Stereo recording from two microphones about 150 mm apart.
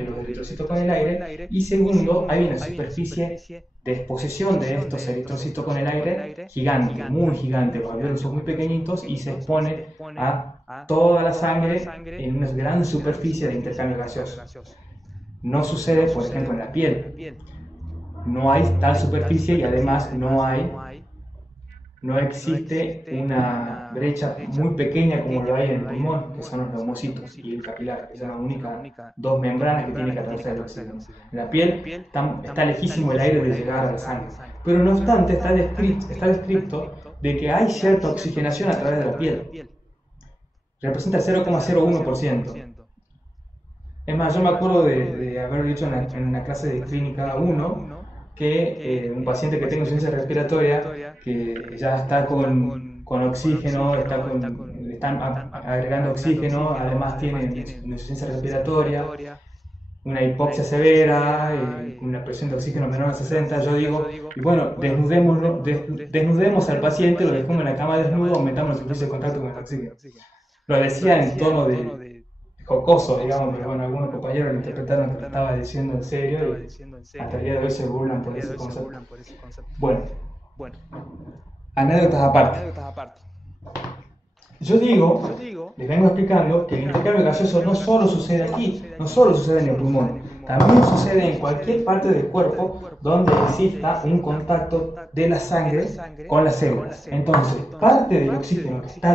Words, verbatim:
los eritrocitos con el aire, y segundo, hay una superficie de exposición de estos eritrocitos con el aire gigante, muy gigante. Los alvéolos son muy pequeñitos y se expone a toda la sangre en una gran superficie de intercambio gaseoso. No sucede, por ejemplo, en la piel. No hay tal superficie y además no hay no existe una brecha muy pequeña como lo hay en el pulmón, que son los neumocitos y el capilar, que son las únicas dos membranas que tienen que atravesar el oxígeno. En la piel está, está lejísimo el aire de llegar a la sangre, pero no obstante está descrito, está descrito de que hay cierta oxigenación a través de la piel. Representa el cero coma cero uno por ciento. Es más, yo me acuerdo de, de haber dicho en, la, en una clase de clínica uno que eh, un paciente que tenga insuficiencia respiratoria, que ya está con, con oxígeno, está con, están agregando oxígeno, además tiene insuficiencia respiratoria, una hipoxia severa, eh, una presión de oxígeno menor a sesenta, yo digo, y bueno, desnudemos, des, desnudemos al paciente, lo dejemos en la cama desnudo, aumentamos la superficie de contacto con el oxígeno. Lo decía en tono de jocoso, digamos, pero bueno, algunos compañeros lo interpretaron que lo estaba diciendo en serio y hasta el día de hoy se burlan por ese concepto. Bueno, anécdotas aparte. Yo digo, les vengo explicando que el intercambio gaseoso no solo sucede aquí, no solo sucede en el pulmón, también sucede en cualquier parte del cuerpo donde exista un contacto de la sangre con las células. Entonces, parte del oxígeno que está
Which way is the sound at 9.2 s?
Centre (ahead or behind).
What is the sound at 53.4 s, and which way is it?
A man's voice, centre (ahead or behind).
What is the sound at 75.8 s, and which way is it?
Speech, 20° left (ahead or behind).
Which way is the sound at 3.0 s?
15° right (ahead or behind).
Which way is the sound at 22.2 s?
20° left (ahead or behind).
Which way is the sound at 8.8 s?
20° left (ahead or behind).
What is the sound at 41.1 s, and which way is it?
A man's voice, 20° left (ahead or behind).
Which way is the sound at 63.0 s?
20° left (ahead or behind).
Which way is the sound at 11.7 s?
Centre (ahead or behind).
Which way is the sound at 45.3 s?
20° left (ahead or behind).